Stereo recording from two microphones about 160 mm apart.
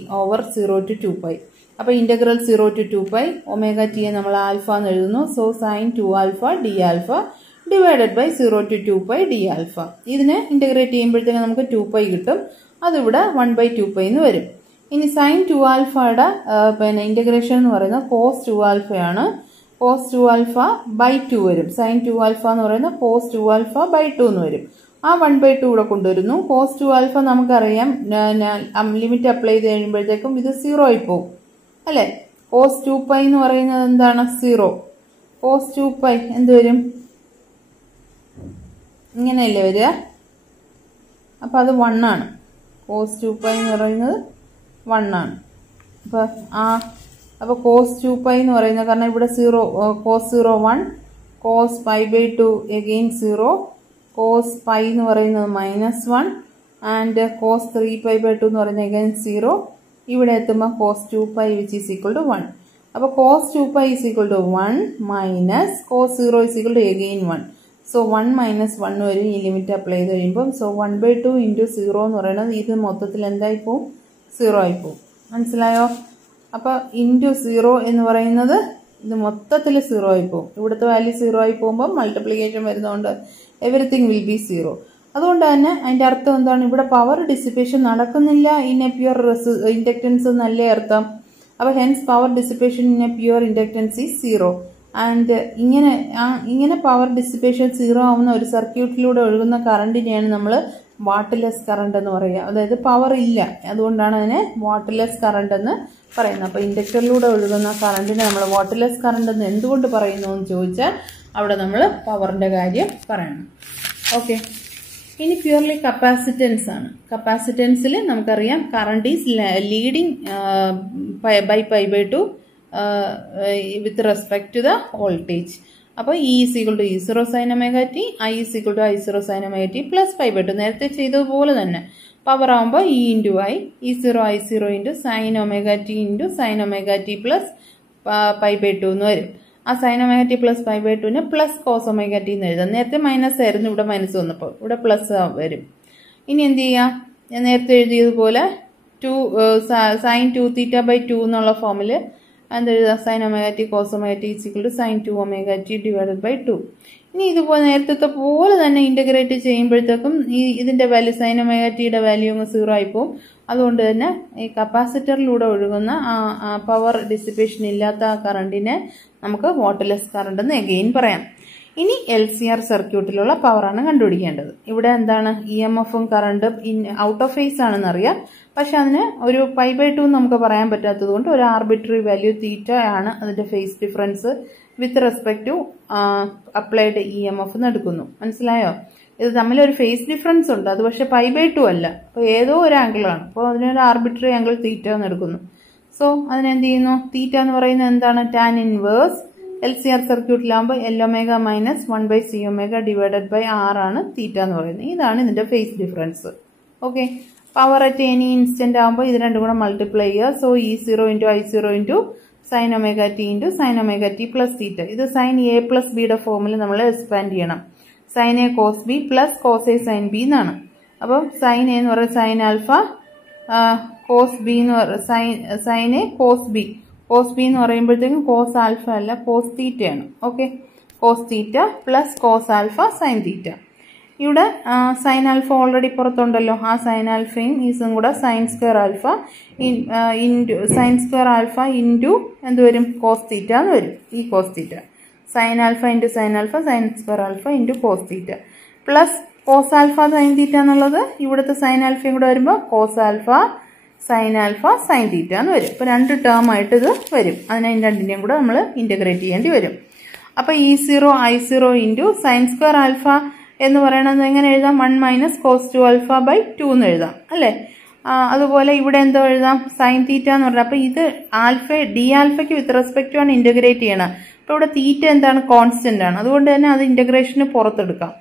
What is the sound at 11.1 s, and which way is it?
Speech, 35° right (ahead or behind).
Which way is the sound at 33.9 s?
30° right (ahead or behind).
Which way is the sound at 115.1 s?
10° left (ahead or behind).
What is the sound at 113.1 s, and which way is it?
A woman's voice, 15° left (ahead or behind).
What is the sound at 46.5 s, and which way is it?
A woman's voice, 15° right (ahead or behind).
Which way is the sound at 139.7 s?
10° left (ahead or behind).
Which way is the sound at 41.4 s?
15° right (ahead or behind).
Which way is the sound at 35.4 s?
20° right (ahead or behind).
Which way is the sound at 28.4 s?
30° right (ahead or behind).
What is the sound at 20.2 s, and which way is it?
Speech, 25° right (ahead or behind).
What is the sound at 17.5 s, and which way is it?
Speech, 20° right (ahead or behind).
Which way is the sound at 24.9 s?
25° right (ahead or behind).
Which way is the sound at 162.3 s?
10° left (ahead or behind).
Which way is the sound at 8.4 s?
15° right (ahead or behind).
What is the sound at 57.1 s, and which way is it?
A woman's voice, 20° right (ahead or behind).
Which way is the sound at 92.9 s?
30° right (ahead or behind).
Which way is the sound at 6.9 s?
15° right (ahead or behind).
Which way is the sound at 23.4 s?
15° right (ahead or behind).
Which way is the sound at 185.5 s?
15° left (ahead or behind).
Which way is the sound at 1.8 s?
25° right (ahead or behind).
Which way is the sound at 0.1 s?
15° right (ahead or behind).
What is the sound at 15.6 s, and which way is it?
A woman's voice, 15° right (ahead or behind).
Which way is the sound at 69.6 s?
25° right (ahead or behind).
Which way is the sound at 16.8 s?
35° right (ahead or behind).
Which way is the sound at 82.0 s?
30° right (ahead or behind).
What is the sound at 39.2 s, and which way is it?
A woman's voice, 20° right (ahead or behind).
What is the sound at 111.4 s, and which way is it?
A woman's voice, centre (ahead or behind).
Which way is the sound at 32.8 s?
25° right (ahead or behind).